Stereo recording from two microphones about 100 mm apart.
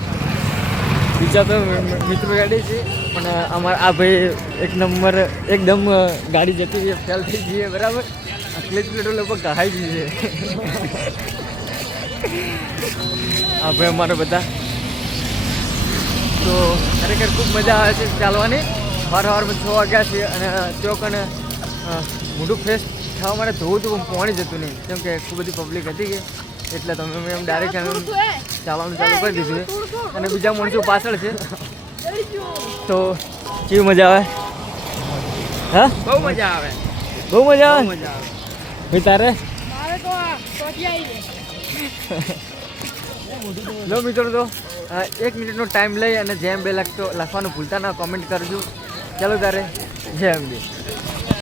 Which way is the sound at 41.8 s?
35° left (ahead or behind).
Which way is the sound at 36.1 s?
Centre (ahead or behind).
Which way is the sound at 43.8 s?
25° left (ahead or behind).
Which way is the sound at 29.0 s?
30° left (ahead or behind).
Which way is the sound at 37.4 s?
10° left (ahead or behind).